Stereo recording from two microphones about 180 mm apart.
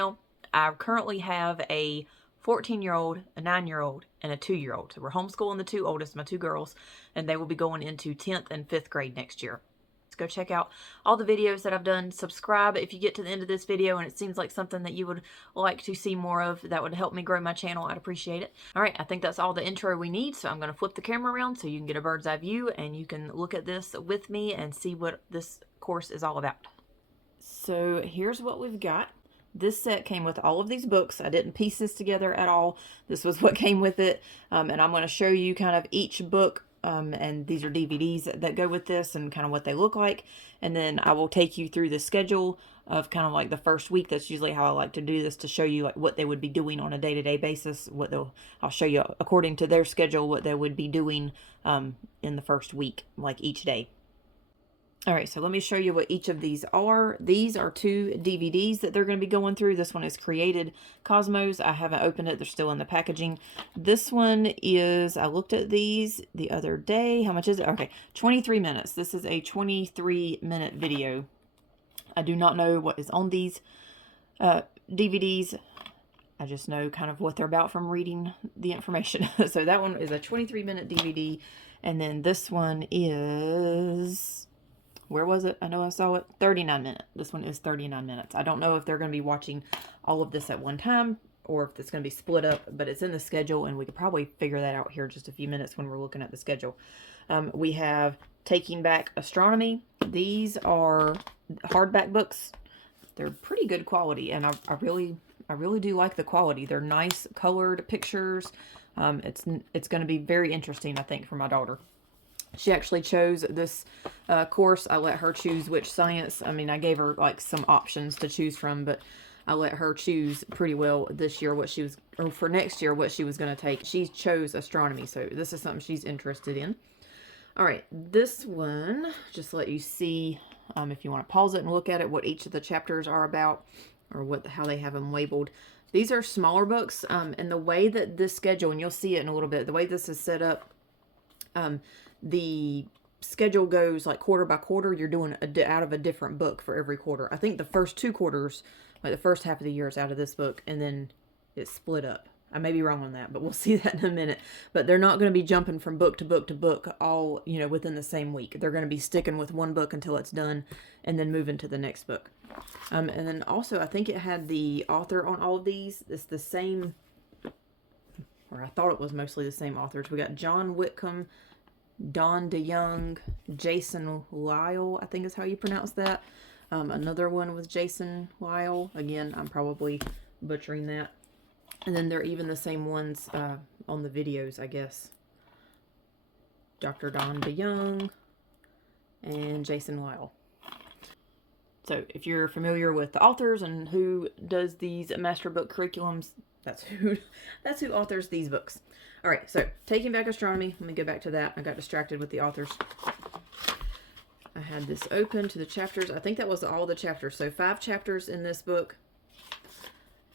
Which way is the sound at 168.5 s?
65° right (ahead or behind).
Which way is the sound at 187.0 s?
75° right (ahead or behind).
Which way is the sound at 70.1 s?
40° right (ahead or behind).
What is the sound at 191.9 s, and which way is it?
Speech, 40° right (ahead or behind).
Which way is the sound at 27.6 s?
40° right (ahead or behind).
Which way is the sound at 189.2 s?
70° right (ahead or behind).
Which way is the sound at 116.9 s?
45° right (ahead or behind).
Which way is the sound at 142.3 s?
70° right (ahead or behind).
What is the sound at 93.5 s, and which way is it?
Speech, 50° right (ahead or behind).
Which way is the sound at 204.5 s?
75° right (ahead or behind).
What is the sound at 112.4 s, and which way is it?
Speech, 65° right (ahead or behind).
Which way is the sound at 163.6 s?
70° right (ahead or behind).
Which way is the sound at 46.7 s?
45° right (ahead or behind).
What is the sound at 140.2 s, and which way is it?
Speech, 65° right (ahead or behind).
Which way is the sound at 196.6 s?
65° right (ahead or behind).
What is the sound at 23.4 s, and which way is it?
Speech, centre (ahead or behind).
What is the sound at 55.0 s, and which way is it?
Speech, 40° right (ahead or behind).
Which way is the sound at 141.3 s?
70° right (ahead or behind).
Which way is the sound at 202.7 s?
10° right (ahead or behind).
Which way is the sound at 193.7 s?
20° right (ahead or behind).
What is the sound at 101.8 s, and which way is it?
Speech, 50° right (ahead or behind).